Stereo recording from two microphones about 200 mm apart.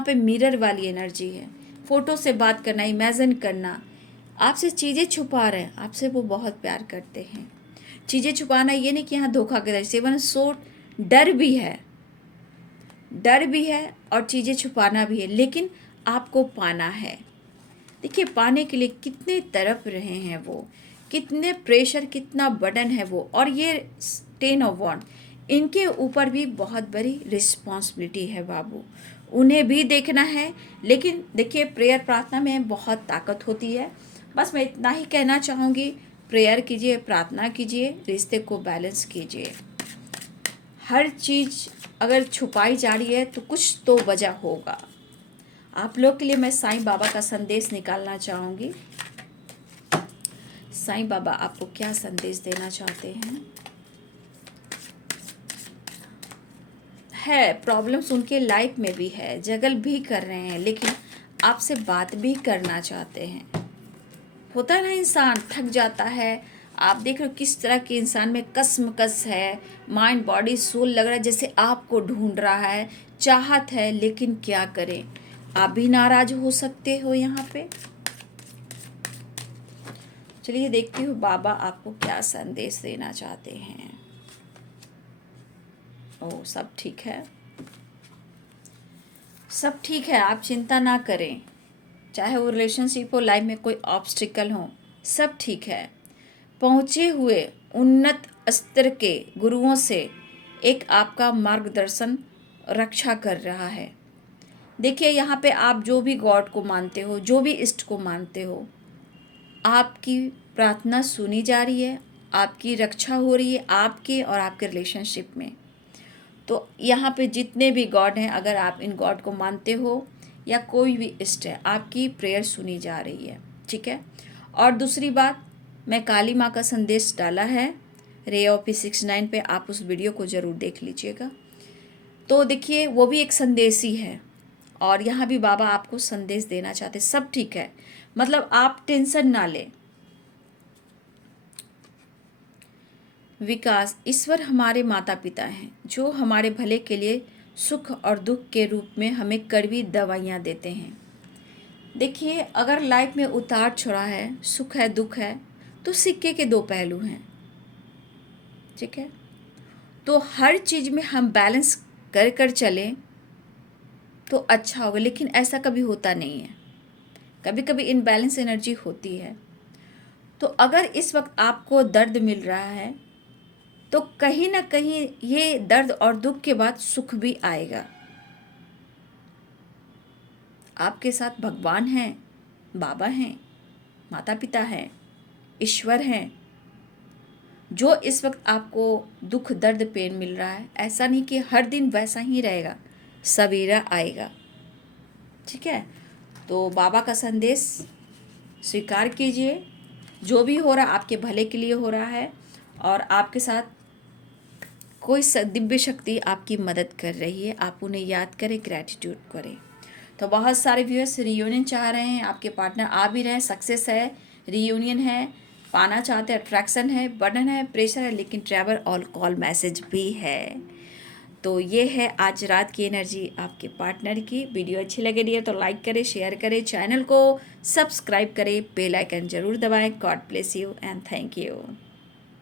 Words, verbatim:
पे मिरर वाली एनर्जी है, फ़ोटो से बात करना, इमेजिन करना, आपसे चीज़ें छुपा रहे हैं, आपसे वो बहुत प्यार करते हैं। चीज़ें छुपाना ये नहीं कि यहाँ धोखा कर, सेवन सो डर भी है, डर भी है और चीज़ें छुपाना भी है, लेकिन आपको पाना है। देखिए पाने के लिए कितने तड़प रहे हैं वो, कितने प्रेशर, कितना बर्डन है वो। और ये टेन ऑफ वॉन्ड, इनके ऊपर भी बहुत बड़ी रिस्पॉन्सिबिलिटी है बाबू, उन्हें भी देखना है। लेकिन देखिए प्रेयर प्रार्थना में बहुत ताकत होती है। बस मैं इतना ही कहना चाहूँगी, प्रेयर कीजिए, प्रार्थना कीजिए, रिश्ते को बैलेंस कीजिए। हर चीज़ अगर छुपाई जा रही है तो कुछ तो वजह होगा। आप लोग के लिए मैं साईं बाबा का संदेश निकालना चाहूँगी। साईं बाबा आपको क्या संदेश देना चाहते हैं? है प्रॉब्लम्स उनके लाइफ में भी है, जगल भी कर रहे हैं, लेकिन आपसे बात भी करना चाहते हैं। होता है ना, इंसान थक जाता है। आप देख रहे हो किस तरह के इंसान में कसमकस है, माइंड बॉडी सोल लग रहा है जैसे आपको ढूंढ रहा है, चाहत है, लेकिन क्या करें। आप भी नाराज हो सकते हो यहाँ पे। चलिए देखती हूँ बाबा आपको क्या संदेश देना चाहते हैं। ओ सब ठीक है, सब ठीक है, आप चिंता ना करें। चाहे वो रिलेशनशिप हो, लाइफ में कोई ऑब्स्टिकल हो, सब ठीक है। पहुँचे हुए उन्नत स्तर के गुरुओं से एक आपका मार्गदर्शन रक्षा कर रहा है। देखिए यहाँ पे आप जो भी गॉड को मानते हो, जो भी इष्ट को मानते हो, आपकी प्रार्थना सुनी जा रही है, आपकी रक्षा हो रही है आपके और आपके रिलेशनशिप में। तो यहाँ पे जितने भी गॉड हैं, अगर आप इन गॉड को मानते हो या कोई भी इष्ट है, आपकी प्रेयर सुनी जा रही है, ठीक है। और दूसरी बात, मैं काली माँ का संदेश डाला है रे ऑफिस सिक्स नाइन पे, आप उस वीडियो को ज़रूर देख लीजिएगा। तो देखिए वो भी एक संदेश ही है, और यहाँ भी बाबा आपको संदेश देना चाहते, सब ठीक है। मतलब आप टेंशन ना लें। विकास, ईश्वर हमारे माता पिता हैं जो हमारे भले के लिए सुख और दुख के रूप में हमें कड़वी दवाइयाँ देते हैं। देखिए अगर लाइफ में उतार चढ़ाव है, सुख है, दुख है, तो सिक्के के दो पहलू हैं, ठीक है। तो हर चीज़ में हम बैलेंस कर कर चलें तो अच्छा होगा, लेकिन ऐसा कभी होता नहीं है, कभी कभी इनबैलेंस एनर्जी होती है। तो अगर इस वक्त आपको दर्द मिल रहा है तो कहीं ना कहीं ये दर्द और दुख के बाद सुख भी आएगा। आपके साथ भगवान हैं, बाबा हैं, माता पिता हैं, ईश्वर हैं, जो इस वक्त आपको दुख दर्द पेन मिल रहा है। ऐसा नहीं कि हर दिन वैसा ही रहेगा, सवेरा आएगा, ठीक है। तो बाबा का संदेश स्वीकार कीजिए, जो भी हो रहा है आपके भले के लिए हो रहा है, और आपके साथ कोई दिव्य शक्ति आपकी मदद कर रही है। आप उन्हें याद करें, ग्रैटिट्यूड करें। तो बहुत सारे व्यूअर्स रियूनियन चाह रहे हैं, आपके पार्टनर आ भी रहे हैं, सक्सेस है, रियूनियन है, पाना चाहते हैं, अट्रैक्शन है, बर्डन है, प्रेशर है, लेकिन ट्रैवल और कॉल मैसेज भी है। तो ये है आज रात की एनर्जी आपके पार्टनर की। वीडियो अच्छी लगे डियर तो लाइक करें, शेयर करें, चैनल को सब्सक्राइब करें, बेल आइकन जरूर दबाएं। God bless you and thank you.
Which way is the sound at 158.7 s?
50° left (ahead or behind).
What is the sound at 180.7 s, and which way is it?
A woman's voice, 55° left (ahead or behind).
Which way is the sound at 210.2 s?
50° left (ahead or behind).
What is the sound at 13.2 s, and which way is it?
Speech, 45° left (ahead or behind).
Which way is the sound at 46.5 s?
50° left (ahead or behind).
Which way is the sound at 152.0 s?
60° left (ahead or behind).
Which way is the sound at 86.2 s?
50° left (ahead or behind).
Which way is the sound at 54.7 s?
35° left (ahead or behind).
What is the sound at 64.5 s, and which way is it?
A woman's voice, 50° left (ahead or behind).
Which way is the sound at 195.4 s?
50° left (ahead or behind).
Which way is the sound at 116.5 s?
40° left (ahead or behind).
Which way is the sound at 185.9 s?
55° left (ahead or behind).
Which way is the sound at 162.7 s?
50° left (ahead or behind).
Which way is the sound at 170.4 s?
55° left (ahead or behind).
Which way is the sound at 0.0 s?
40° left (ahead or behind).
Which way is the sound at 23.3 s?
45° left (ahead or behind).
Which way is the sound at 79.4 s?
35° left (ahead or behind).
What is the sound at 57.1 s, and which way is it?
A woman's voice, 50° left (ahead or behind).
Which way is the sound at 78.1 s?
35° left (ahead or behind).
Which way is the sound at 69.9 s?
45° left (ahead or behind).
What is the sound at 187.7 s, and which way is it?
Speech, 55° left (ahead or behind).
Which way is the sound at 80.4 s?
50° left (ahead or behind).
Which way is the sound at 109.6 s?
50° left (ahead or behind).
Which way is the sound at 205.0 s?
45° left (ahead or behind).